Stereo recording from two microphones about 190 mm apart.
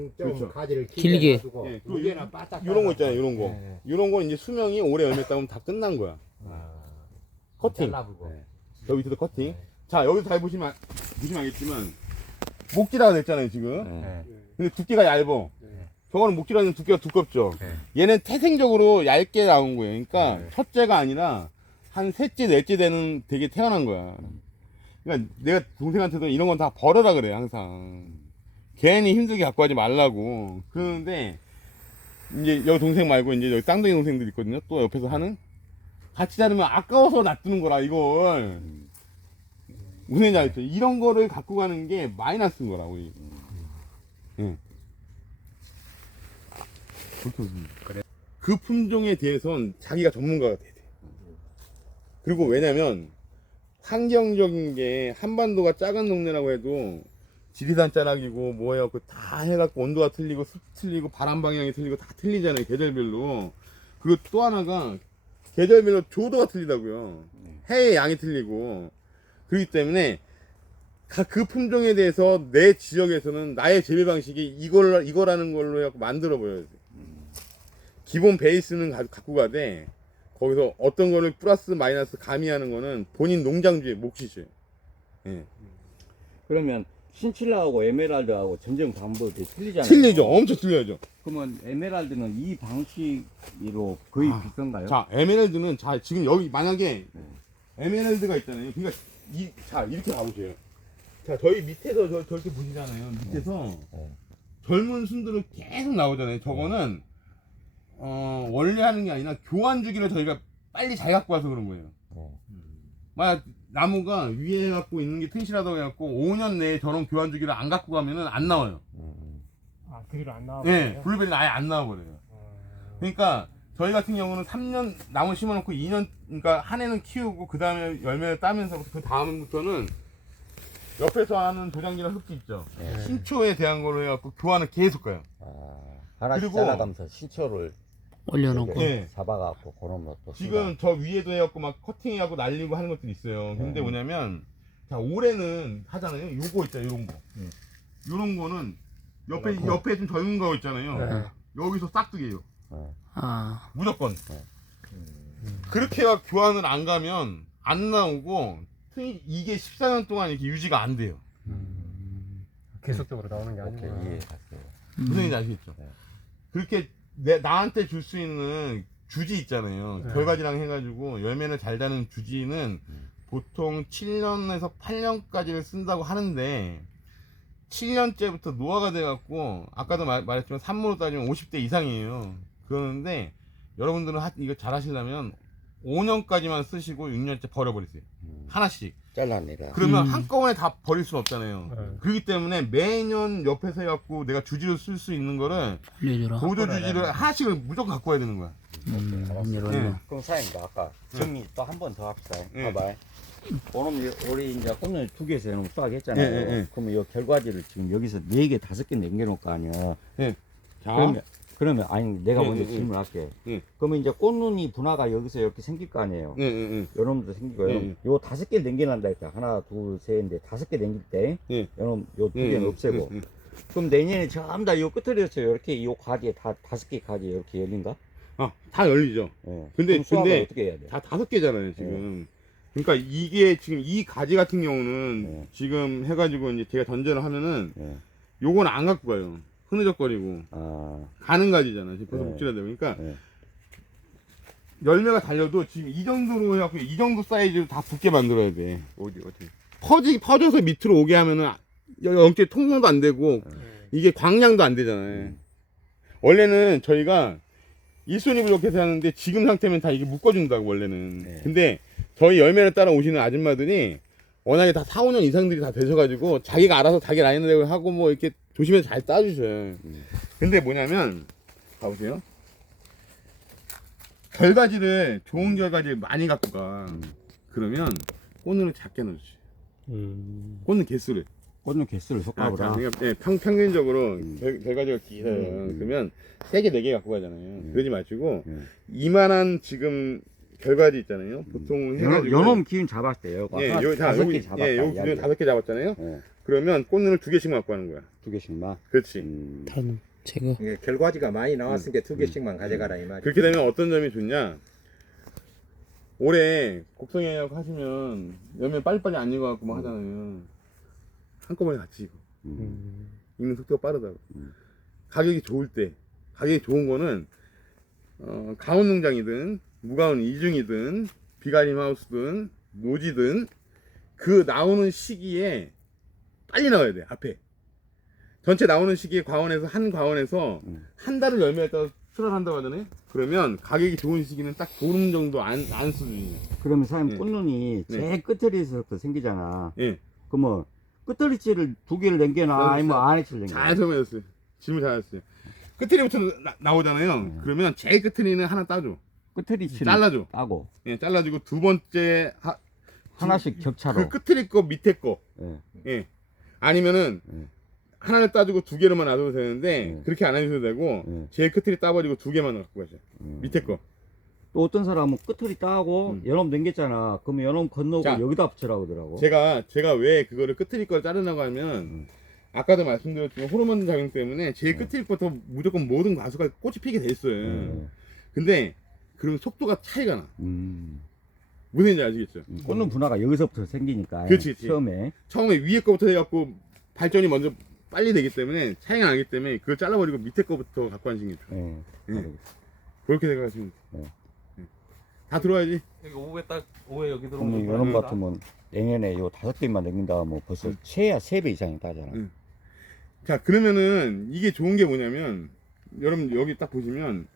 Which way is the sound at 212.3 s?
35° left (ahead or behind).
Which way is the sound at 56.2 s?
75° left (ahead or behind).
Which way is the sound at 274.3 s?
40° left (ahead or behind).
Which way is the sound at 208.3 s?
55° left (ahead or behind).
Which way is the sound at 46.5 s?
50° right (ahead or behind).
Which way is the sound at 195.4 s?
15° left (ahead or behind).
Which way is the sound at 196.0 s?
25° left (ahead or behind).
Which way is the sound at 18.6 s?
65° left (ahead or behind).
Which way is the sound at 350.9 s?
30° left (ahead or behind).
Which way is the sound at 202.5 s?
40° left (ahead or behind).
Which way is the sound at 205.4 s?
50° left (ahead or behind).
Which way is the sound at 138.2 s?
20° left (ahead or behind).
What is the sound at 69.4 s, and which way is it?
Speech, 90° left.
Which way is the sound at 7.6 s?
25° left (ahead or behind).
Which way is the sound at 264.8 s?
30° left (ahead or behind).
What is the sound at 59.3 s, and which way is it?
Speech, 45° left (ahead or behind).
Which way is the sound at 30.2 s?
20° left (ahead or behind).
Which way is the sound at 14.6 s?
15° left (ahead or behind).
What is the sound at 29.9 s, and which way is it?
Speech, 30° left (ahead or behind).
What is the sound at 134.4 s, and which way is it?
Speech, 45° left (ahead or behind).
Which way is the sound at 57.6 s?
15° left (ahead or behind).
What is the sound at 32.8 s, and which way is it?
Speech, 40° left (ahead or behind).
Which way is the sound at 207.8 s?
75° left (ahead or behind).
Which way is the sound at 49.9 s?
90° left.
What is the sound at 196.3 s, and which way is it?
Speech, 10° left (ahead or behind).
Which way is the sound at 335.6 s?
30° left (ahead or behind).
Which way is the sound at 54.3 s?
45° left (ahead or behind).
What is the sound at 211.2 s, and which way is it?
Speech, 55° left (ahead or behind).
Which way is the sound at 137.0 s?
50° left (ahead or behind).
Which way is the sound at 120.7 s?
20° left (ahead or behind).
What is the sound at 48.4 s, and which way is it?
A man's voice, 35° left (ahead or behind).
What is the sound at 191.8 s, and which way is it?
A man's voice, 10° left (ahead or behind).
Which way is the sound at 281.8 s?
40° left (ahead or behind).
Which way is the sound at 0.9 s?
55° left (ahead or behind).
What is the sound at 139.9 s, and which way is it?
Speech, 35° left (ahead or behind).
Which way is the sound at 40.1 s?
35° left (ahead or behind).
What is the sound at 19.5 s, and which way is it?
Speech, 30° left (ahead or behind).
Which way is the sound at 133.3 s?
25° left (ahead or behind).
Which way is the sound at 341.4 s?
20° left (ahead or behind).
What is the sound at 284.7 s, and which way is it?
Speech, 45° left (ahead or behind).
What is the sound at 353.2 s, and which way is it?
Speech, 35° left (ahead or behind).